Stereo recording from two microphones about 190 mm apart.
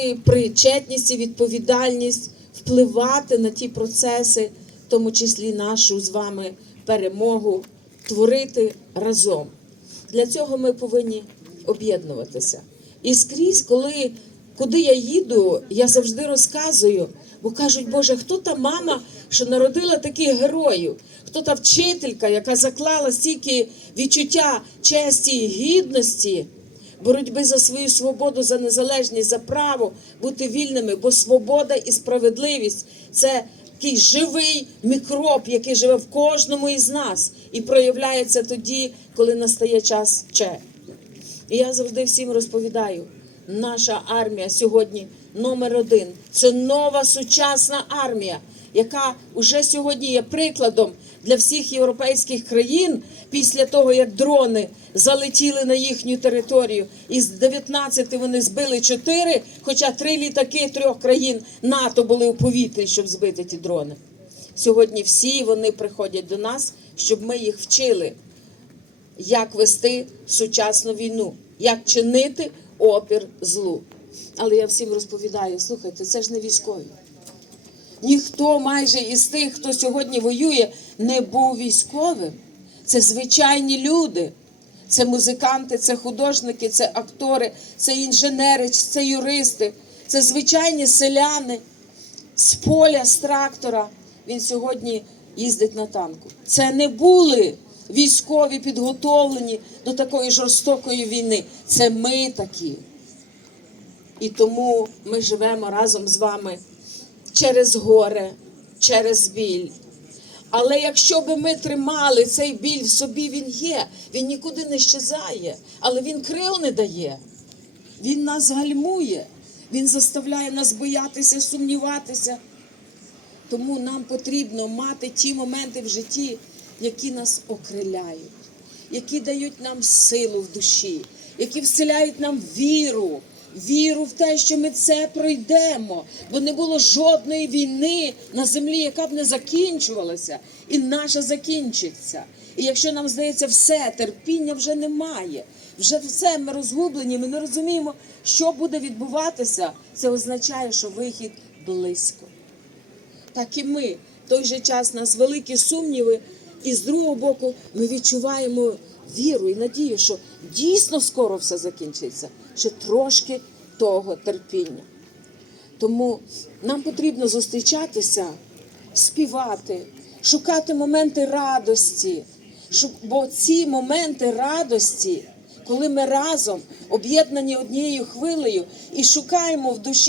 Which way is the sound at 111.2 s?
30° left (ahead or behind).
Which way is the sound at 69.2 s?
35° left (ahead or behind).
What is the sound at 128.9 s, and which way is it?
A woman's voice, 80° left.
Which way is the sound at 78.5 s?
25° left (ahead or behind).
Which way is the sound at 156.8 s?
60° right (ahead or behind).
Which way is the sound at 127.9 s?
50° left (ahead or behind).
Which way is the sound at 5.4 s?
30° left (ahead or behind).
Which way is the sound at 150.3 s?
15° right (ahead or behind).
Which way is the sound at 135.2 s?
65° left (ahead or behind).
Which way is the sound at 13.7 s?
30° left (ahead or behind).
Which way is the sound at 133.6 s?
65° left (ahead or behind).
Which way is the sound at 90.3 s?
30° left (ahead or behind).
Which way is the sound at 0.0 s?
30° left (ahead or behind).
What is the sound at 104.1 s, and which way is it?
A woman's voice, 30° left (ahead or behind).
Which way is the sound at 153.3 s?
60° right (ahead or behind).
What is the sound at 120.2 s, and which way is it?
Speech, 65° left (ahead or behind).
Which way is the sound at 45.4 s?
35° left (ahead or behind).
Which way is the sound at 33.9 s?
35° left (ahead or behind).